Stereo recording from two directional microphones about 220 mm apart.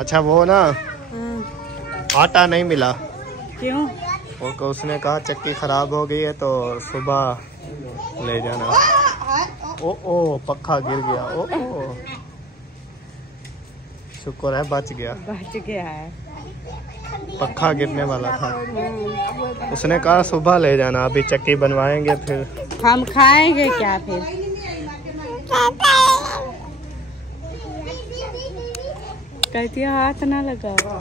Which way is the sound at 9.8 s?
25° left (ahead or behind).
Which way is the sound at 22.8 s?
15° left (ahead or behind).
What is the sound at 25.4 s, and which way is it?
Child singing, centre (ahead or behind).